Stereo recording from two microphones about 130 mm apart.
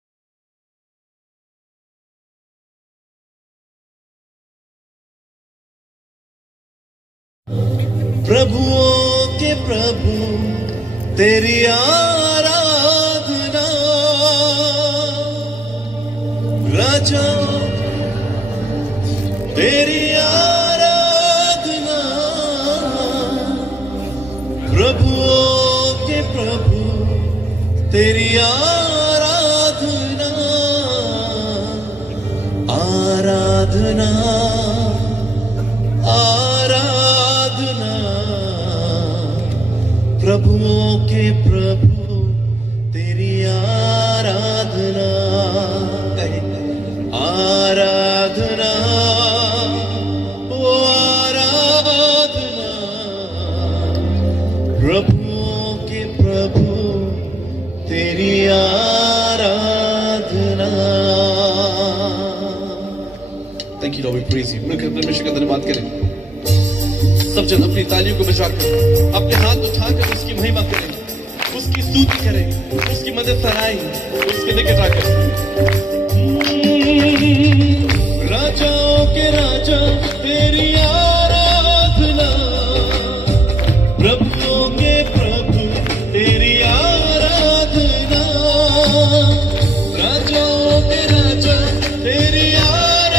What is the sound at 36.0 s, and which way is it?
Music, 60° right (ahead or behind).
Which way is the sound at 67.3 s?
65° right (ahead or behind).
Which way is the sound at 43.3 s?
60° right (ahead or behind).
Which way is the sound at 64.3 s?
60° right (ahead or behind).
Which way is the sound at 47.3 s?
65° right (ahead or behind).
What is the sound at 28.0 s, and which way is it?
Music, 60° right (ahead or behind).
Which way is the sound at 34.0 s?
60° right (ahead or behind).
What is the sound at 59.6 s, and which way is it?
Chant, 65° right (ahead or behind).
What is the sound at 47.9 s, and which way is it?
Music, 60° right (ahead or behind).